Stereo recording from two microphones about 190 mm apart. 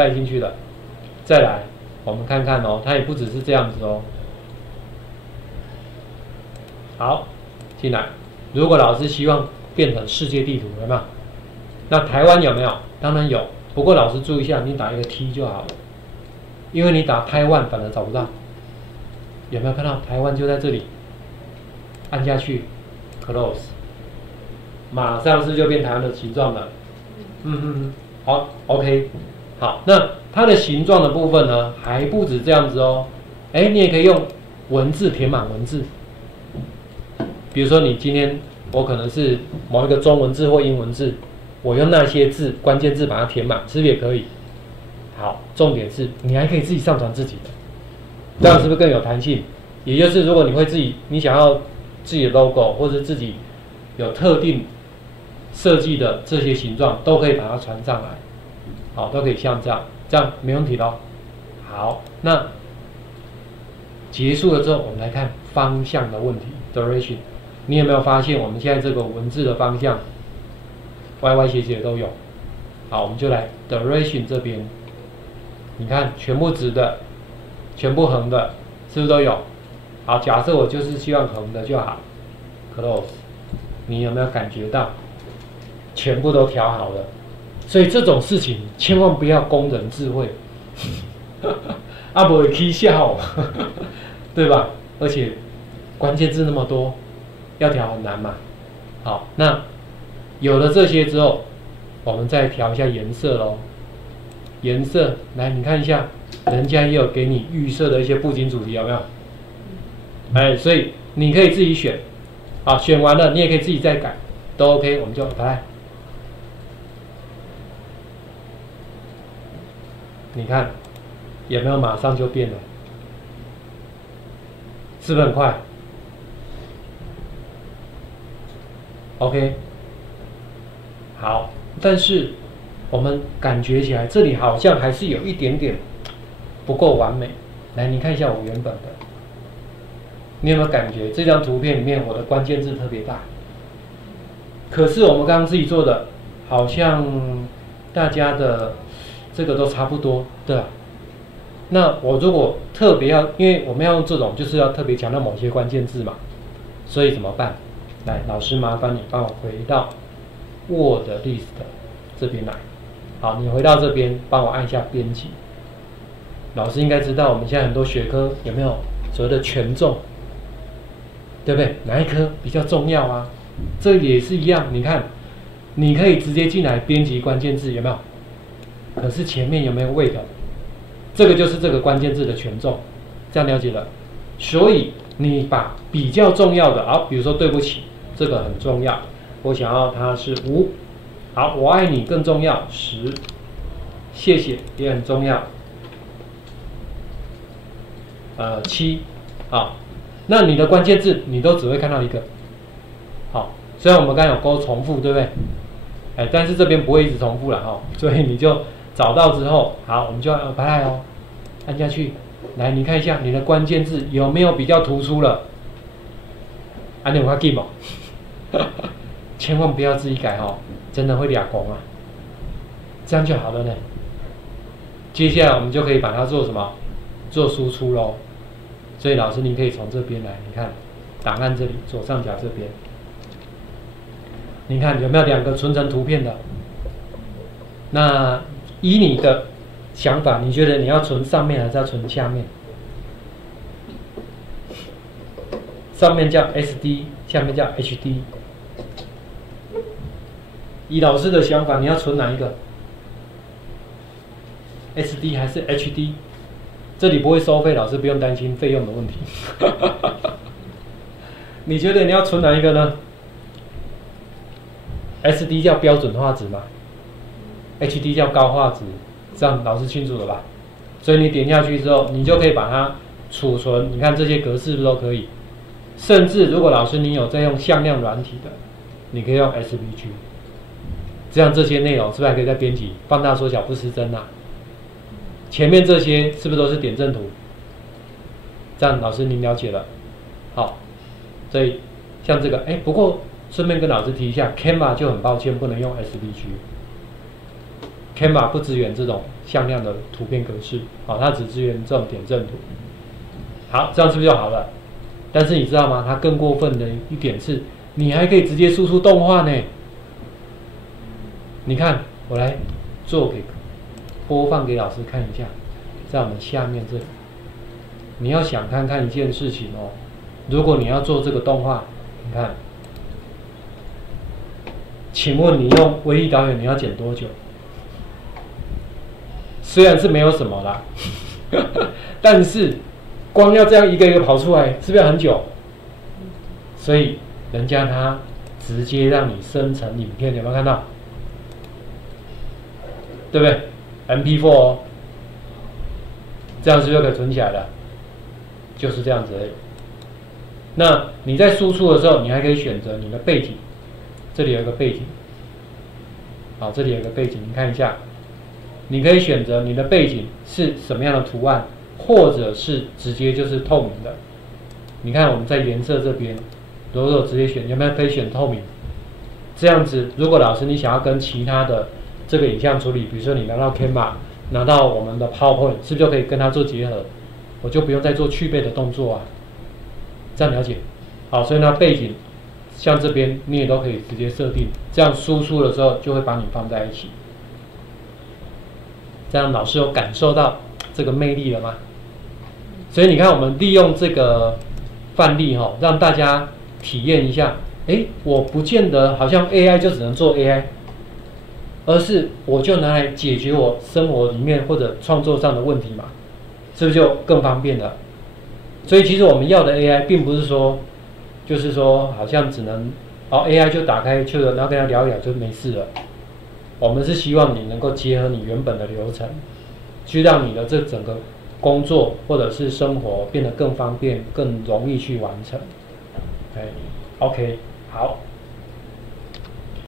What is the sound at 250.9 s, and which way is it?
Speech, 20° left (ahead or behind).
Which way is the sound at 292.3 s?
20° left (ahead or behind).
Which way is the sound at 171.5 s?
20° left (ahead or behind).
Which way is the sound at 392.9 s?
20° left (ahead or behind).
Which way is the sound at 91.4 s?
20° left (ahead or behind).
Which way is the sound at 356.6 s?
20° left (ahead or behind).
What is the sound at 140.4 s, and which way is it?
Speech, 20° left (ahead or behind).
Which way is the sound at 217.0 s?
20° left (ahead or behind).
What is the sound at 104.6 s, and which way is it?
Speech, 20° left (ahead or behind).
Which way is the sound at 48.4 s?
20° left (ahead or behind).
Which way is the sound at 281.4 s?
15° left (ahead or behind).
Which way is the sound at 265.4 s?
20° left (ahead or behind).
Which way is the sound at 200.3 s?
20° left (ahead or behind).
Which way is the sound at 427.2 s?
20° left (ahead or behind).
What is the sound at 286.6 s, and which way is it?
Speech, 20° left (ahead or behind).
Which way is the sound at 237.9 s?
20° left (ahead or behind).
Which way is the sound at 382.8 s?
20° left (ahead or behind).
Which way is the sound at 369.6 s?
20° left (ahead or behind).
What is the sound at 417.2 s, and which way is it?
Speech, 20° left (ahead or behind).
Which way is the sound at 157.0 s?
20° left (ahead or behind).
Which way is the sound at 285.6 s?
20° left (ahead or behind).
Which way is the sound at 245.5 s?
20° left (ahead or behind).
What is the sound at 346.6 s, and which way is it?
Speech, 20° left (ahead or behind).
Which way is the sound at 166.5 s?
20° left (ahead or behind).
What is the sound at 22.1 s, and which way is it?
Speech, 20° left (ahead or behind).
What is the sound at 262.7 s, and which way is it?
Speech, 20° left (ahead or behind).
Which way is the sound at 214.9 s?
20° left (ahead or behind).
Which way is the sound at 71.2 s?
20° left (ahead or behind).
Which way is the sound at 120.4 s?
20° left (ahead or behind).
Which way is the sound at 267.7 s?
15° left (ahead or behind).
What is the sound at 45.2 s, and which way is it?
Speech, 25° left (ahead or behind).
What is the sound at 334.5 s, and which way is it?
Speech, 25° left (ahead or behind).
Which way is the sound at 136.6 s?
20° left (ahead or behind).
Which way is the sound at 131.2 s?
25° left (ahead or behind).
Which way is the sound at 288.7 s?
20° left (ahead or behind).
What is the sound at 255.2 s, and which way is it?
Speech, 20° left (ahead or behind).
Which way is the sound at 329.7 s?
20° left (ahead or behind).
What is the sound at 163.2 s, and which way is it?
Speech, 25° left (ahead or behind).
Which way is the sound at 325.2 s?
25° left (ahead or behind).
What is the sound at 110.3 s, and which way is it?
Speech, 20° left (ahead or behind).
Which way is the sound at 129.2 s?
20° left (ahead or behind).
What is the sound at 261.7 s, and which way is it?
Speech, 25° left (ahead or behind).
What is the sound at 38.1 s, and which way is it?
Speech, 20° left (ahead or behind).